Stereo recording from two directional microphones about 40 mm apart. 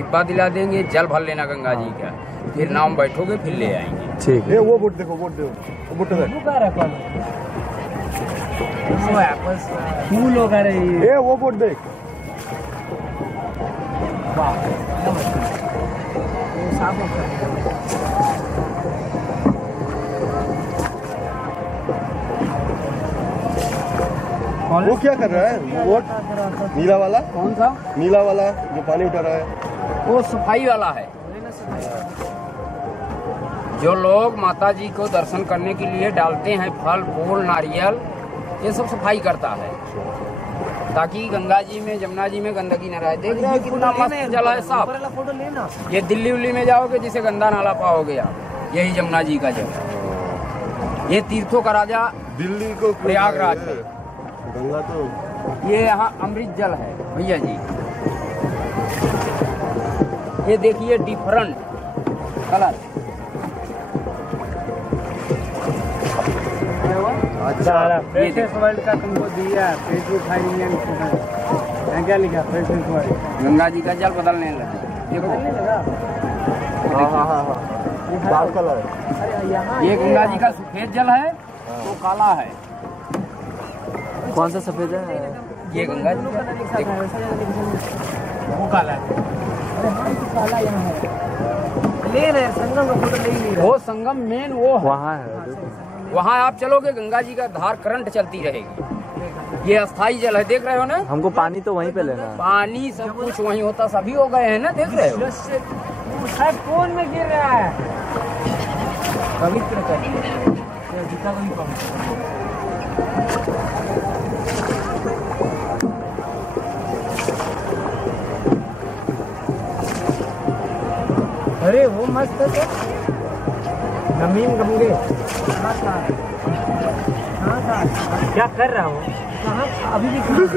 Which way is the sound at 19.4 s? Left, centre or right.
Left.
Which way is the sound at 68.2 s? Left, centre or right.
Centre.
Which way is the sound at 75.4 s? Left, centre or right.
Left.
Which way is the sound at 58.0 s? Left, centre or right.
Centre.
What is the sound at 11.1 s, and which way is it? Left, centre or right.
Speech, right.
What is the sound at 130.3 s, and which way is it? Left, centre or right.
Speech, right.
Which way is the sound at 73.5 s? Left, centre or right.
Right.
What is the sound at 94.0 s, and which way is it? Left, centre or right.
Speech, left.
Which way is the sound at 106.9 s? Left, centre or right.
Right.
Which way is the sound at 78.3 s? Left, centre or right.
Right.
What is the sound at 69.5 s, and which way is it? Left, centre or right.
Speech, left.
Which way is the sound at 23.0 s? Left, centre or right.
Centre.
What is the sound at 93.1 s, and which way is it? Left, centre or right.
Speech, left.